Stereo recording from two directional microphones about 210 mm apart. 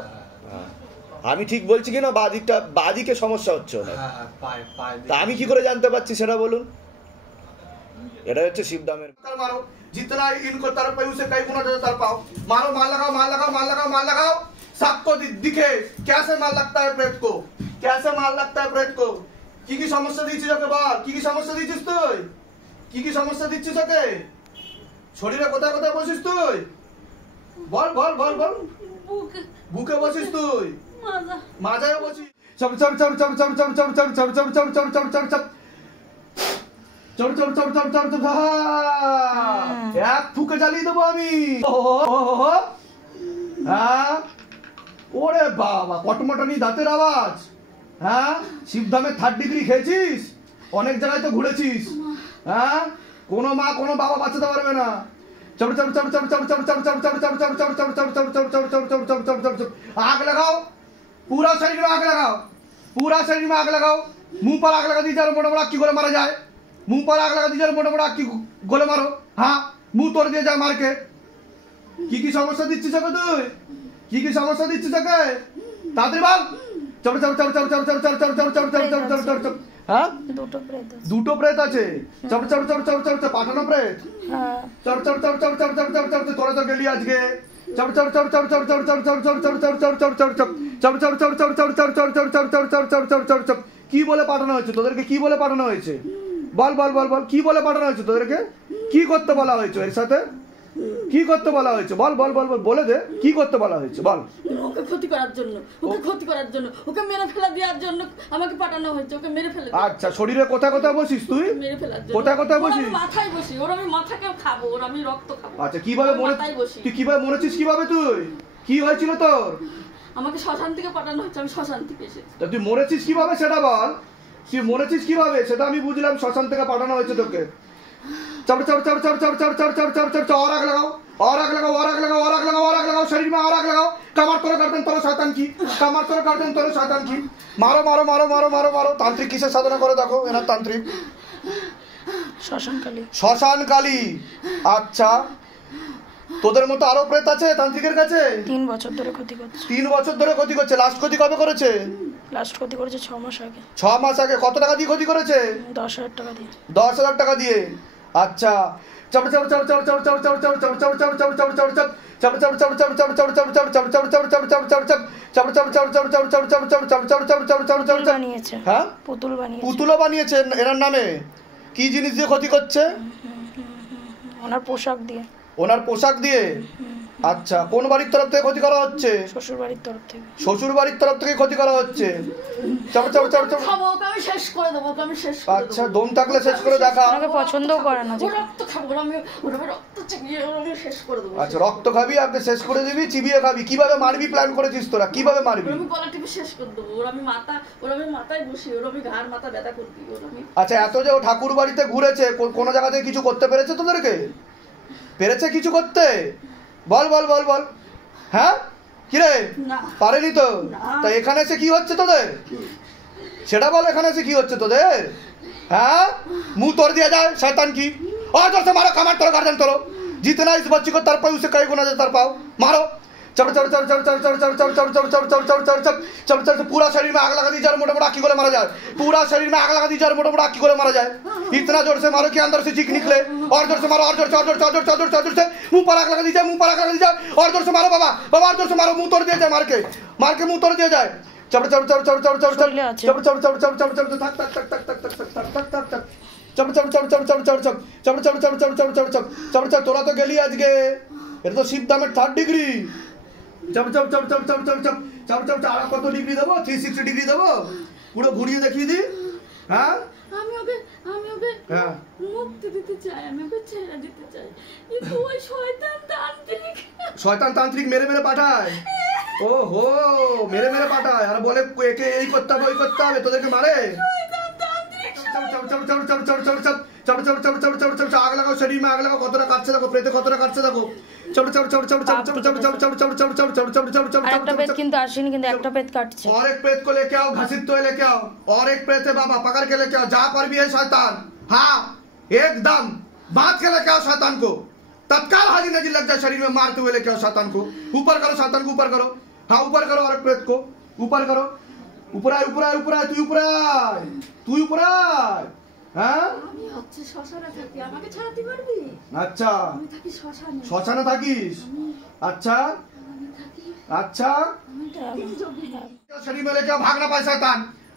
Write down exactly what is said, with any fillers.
আমি ঠিক বলছি কি না বাদিকটা বাদিকে সমস্যা হচ্ছে না তা আমি কি করে জানতে পারছি সেটা বলুন এটা হচ্ছে শিবদামের मारो जितना इनको तरफ पे उसे कई गुना ज्यादा तरफ पाओ मारो माल लगाओ माल लगाओ माल लगाओ माल लगाओ सबको दिखे कैसे माल लगता है प्रेत को कैसे माल लगता है प्रेत को की की समस्या দিছিস ওকে বল কি কি সমস্যা দিছিস তুই কি কি সমস্যা দিছিস ওকে শরীরে কোথায় কোথায় বসিস তুই বল বল বল বল বুকে বুকে বসিস তুই মাজা মাজায় বসিস chop chop chop chop chop chop chop chop chop chop chop chop chop chop chop chop chop chop chop chop chop এক ফুকে জ্বালিয়ে দেবো আমি হ্যাঁ ওরে বাবা কটমটানি দাঁতের আওয়াজ হ্যাঁ শিবধামে থার্ড ডিগ্রি খেয়েছিস অনেক জায়গায় তো ঘুরেছিস হ্যাঁ কোনো মা কোনো বাবা বাঁচাতে পারবে না chop chop chop chop chop chop chop chop chop chop chop chop chop chop chop chop chop chop chop chop chop chop आग लगाओ पूरा शरीर में आग लगाओ पूरा शरीर में आग लगाओ मुंह पर आग लगा दीजिए मोटा मोटा की गोले मारा जाए मुंह पर आग लगा दीजिए मोटा मोटा की गोले मारो हाँ मुंह तोड़ दिया जाए मार के की की समस्या दिच्छिस ओके तुई की की समस्या दिच्छिस ओके ताড়াতাড়ি বল chop chop chop chop chop chop chop chop chop chop chop chop chop chop হ্যাঁ দুটো প্রেত আছে দুটো প্রেত আছে chop chop chop chop chop chop পাঠানো প্রেত হ্যাঁ chop chop chop chop chop chop chop chop তোরা তো গেলি আজকে chop chop chop chop chop chop chop chop chop chop chop chop chop chop chop chop chop chop chop chop chop chop chop chop chop chop chop chop chop কি বলে পাঠানো হয়েছে তোদেরকে কি বলে পাঠানো হয়েছে বল বল বল বল কি বলে পাঠানো হয়েছে তোদেরকে কি করতে বলা হয়েছে এর সাথে কি করতে বলা হয়েছে বল বল বল বল বলে দে কি করতে বলা হয়েছে বল ওকে ক্ষতি করার জন্য ওকে ক্ষতি করার জন্য ওকে মেরে ফেলা দেওয়ার জন্য আমাকে পাঠানো হয়েছে ওকে মেরে ফেলে আচ্ছা শরীরে কোথায় কোথায় বসিস তুই মেরে ফেলার জন্য কোথায় কোথায় বসিস মাথায় বসি ওর আমি মাথাকে খাবো ওর আমি রক্ত খাবো আচ্ছা কিভাবে মরে তুই কিভাবে মরেছিস কিভাবে তুই কি হয়েছিল তোর আমাকে শ্মশান থেকে পাঠানো হয়েছে আমি শ্মশান থেকে এসেছি তা তুই মরেছিস কিভাবে সেটা বল তুই মরেছিস কিভাবে সেটা আমি বুঝলাম শ্মশান থেকে পাঠানো হয়েছে তোকে चप चप चप चप चप चप चप चप चप चप और आग लगाओ और आग लगाओ और आग लगाओ और आग लगाओ और आग लगाओ शरीर में और आग लगाओ कमर तोड़ गर्दन तोड़ शैतान की कमर तोड़ गर्दन तोड़ शैतान की मारो मारो मारो मारो मारो मारो तांत्रिक किसे साधना करे देखो एना तांत्रिक শ্মশান কালী শ্মশান কালী আচ্ছা তোদের মতো আরো প্রেত আছে তান্ত্রিকের কাছে তিন বছর ধরে ক্ষতি করছে তিন বছর ধরে ক্ষতি করছে লাস্ট ক্ষতি কবে করেছে লাস্ট ক্ষতি করেছে ছয় মাস আগে ছয় মাস আগে কত টাকা দিয়ে ক্ষতি করেছে দশ হাজার টাকা দিয়ে দশ হাজার টাকা দিয়ে अच्छा चप चप चप चप चप चप चप चप चप चप चप चप चप चप चप चप चप चप चप चप चप चप चप चप चप चप चप चप चप चप चप चप चप चप चप चप चप चप चप चप चप चप বানিয়েছে হ্যাঁ পুতুল বানিয়েছে পুতুলও বানিয়েছে এর নামে কি জিনিস দিয়ে ক্ষতি করছে ওনার পোশাক দিয়ে। ওনার পোশাক দিয়ে? আচ্ছা, কোন বাড়ির তরফ থেকে ক্ষতি করা হচ্ছে? শ্বশুর বাড়ির তরফ থেকে। শ্বশুর বাড়ির তরফ থেকে ক্ষতি করা হচ্ছে। চাপ চাপ চাপ চাপ খাবো, আমি শেষ করে দেব, আমি শেষ করে দেব। আচ্ছা, দম থাকলে শেষ করে দেখা। আমাকে পছন্দও করে না যে রক্ত খাবো, আমি ওরে রক্ত চিবিয়ে আমি শেষ করে দেব। আচ্ছা, রক্ত খাবি, আপনি শেষ করে দিবি, চিবিয়ে খাবি। কিভাবে মারবি প্ল্যান করেছিস তোরা? কিভাবে মারবি? আমি গলা টিপে শেষ করে দেব, ওরে আমি মাথা, ওরে আমি মাথায় বসি, ওরে আমি ঘাড় মাথা ব্যথা করে দিই, ওরে আমি। আচ্ছা, এত যে ও ঠাকুর বাড়িতে ঘুরেছে, কোন জায়গা থেকে কিছু করতে পেরেছে তোদেরকে? পেরেছে কিছু করতে? বল বল বল বল। হ্যাঁ, কিরে পারেনি তো? তা এখানে এসে কি হচ্ছে তোদের সেটা বল। এখানে এসে কি হচ্ছে তোদের? হ্যাঁ, मुंह तोड़ दिया जाए शैतान की, और जोर से मारो, कमर तोड़ो, गर्दन तोड़ो, जितना इस बच्ची को तरपाओ उसे कई गुना तरपाओ, मारो। चढ़ चढ़ चढ़ चढ़ चढ़ चढ़ चढ़ चढ़ चढ़ चढ़ चढ़ चढ़ चढ़ चढ़ चढ़ चढ़ चढ़ से पूरा शरीर में आग लगा दी जाए, मोटा मोटा आँखी गोले मारा जाए, पूरा शरीर में आग लगा दी जाए, मोटा मोटा आँखी गोले मारा जाए। इतना जोर से मारो कि अंदर से चीख निकले, और जोर से मारो, और जोर से, और जोर से, और जोर से, और जोर से, और जोर से मुंह पर आग लगा दी जाए, मुंह पर आग लगा दी जाए, और जोर से मारो बाबा, बाबा और जोर से मारो, मुंह तोड़ दिया जाए, मार के मार के मुंह तोड़ दिया जाए। चढ़ चढ़ चढ़ चढ़ चढ़ चढ़ चढ़ चढ़ चढ़ चढ़ चढ़ चढ़ चढ़ तक तक तक तक तक तक तक तक तक तक चढ़ चढ़ चढ़ चढ़ चढ़ चढ़ चढ़ चढ़ चढ़ चढ़ चढ़ चढ़ चढ़ चढ़ चढ़ তোরা তো গেলি আজকে, এটা তো শিবধামের third degree. Chop chop chop chop chop chop chop chop chop আর কত ডিগ্রি দেবো? থ্রি সিক্সটি ডিগ্রি দেবো, পুরো ঘুরিয়ে দেখিয়ে দি। হ্যাঁ, আমি ওকে আমি ওকে হ্যাঁ মুক্তি দিতে চাই, আমি ওকে ছেড়ে দিতে চাই, কিন্তু ওই শয়তান তান্ত্রিক শয়তান তান্ত্রিক মেরে মেরে পাঠায়। ও হো, মেরে মেরে পাঠায় আর বলে একে এই করতে হবে, ওই করতে হবে, তোদেরকে মারে। आग लगाओ शरीर में, आग लगाओ, कतटा काटছে দেখো, প্রেতে কতটা কাটছে দেখো। Chop chop chop chop chop chop chop chop chop chop chop chop chop chop chop একটা পেট কিন্তু আসেনি, কিন্তু একটা পেট কাটছে। और एक प्रेत को लेके आओ, घसीट तो लेके आओ, और एक प्रेत है बाबा, पकड़ के लेके आओ, जहां पर भी है शैतान, हां एकदम बांध के लेके आओ शैतान को, तत्काल हाजिर नजर लग जाए शरीर में, मारते हुए लेके आओ शैतान को। ऊपर करो शैतान को, ऊपर करो, हां ऊपर करो, और एक प्रेत को ऊपर करो, ऊपर आए, ऊपर आए, ऊपर आए, तू ऊपर आए, तू ऊपर आए। হ্যাঁ, আমি হচ্ছে শ্মশানে থাকি, আমাকে ছাড়াতে পারবি? আচ্ছা, আমি থাকি শ্মশানে। শ্মশানে থাকিস? আচ্ছা আমি থাকি। আচ্ছা, আমি শরীর में लेके भागना पाए शैतान,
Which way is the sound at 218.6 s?
35° left (ahead or behind).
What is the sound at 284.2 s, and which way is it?
A woman's voice, 30° left (ahead or behind).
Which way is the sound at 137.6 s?
40° left (ahead or behind).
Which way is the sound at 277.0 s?
65° left (ahead or behind).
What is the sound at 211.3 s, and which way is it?
Speech, 30° left (ahead or behind).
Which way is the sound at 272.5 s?
70° left (ahead or behind).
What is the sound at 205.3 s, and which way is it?
Speech, 30° left (ahead or behind).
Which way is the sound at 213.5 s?
30° left (ahead or behind).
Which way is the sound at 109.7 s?
Centre (ahead or behind).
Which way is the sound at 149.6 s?
45° left (ahead or behind).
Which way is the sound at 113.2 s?
25° left (ahead or behind).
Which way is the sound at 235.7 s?
35° left (ahead or behind).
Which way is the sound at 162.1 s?
40° left (ahead or behind).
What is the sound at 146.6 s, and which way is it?
A man's voice, 30° left (ahead or behind).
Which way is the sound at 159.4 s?
55° left (ahead or behind).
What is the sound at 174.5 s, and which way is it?
A man's voice, 30° left (ahead or behind).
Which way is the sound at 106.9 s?
20° left (ahead or behind).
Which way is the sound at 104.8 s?
25° left (ahead or behind).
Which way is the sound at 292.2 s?
65° left (ahead or behind).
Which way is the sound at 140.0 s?
25° left (ahead or behind).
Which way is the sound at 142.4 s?
30° left (ahead or behind).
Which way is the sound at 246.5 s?
35° left (ahead or behind).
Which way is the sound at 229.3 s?
30° left (ahead or behind).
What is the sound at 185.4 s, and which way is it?
Speech, 30° left (ahead or behind).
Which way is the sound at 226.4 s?
30° left (ahead or behind).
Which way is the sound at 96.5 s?
Centre (ahead or behind).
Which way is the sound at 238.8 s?
35° left (ahead or behind).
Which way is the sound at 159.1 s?
35° left (ahead or behind).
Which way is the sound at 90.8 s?
5° right (ahead or behind).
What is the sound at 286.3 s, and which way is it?
A man's voice, 70° left (ahead or behind).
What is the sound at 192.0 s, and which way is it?
Speech, 35° left (ahead or behind).